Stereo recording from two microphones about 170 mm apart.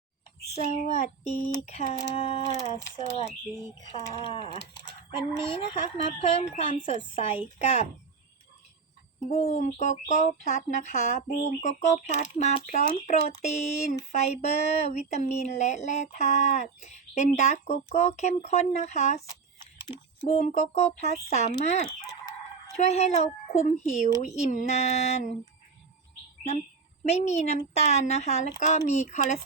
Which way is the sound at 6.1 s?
40° left (ahead or behind).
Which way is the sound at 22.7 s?
40° left (ahead or behind).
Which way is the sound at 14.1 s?
40° left (ahead or behind).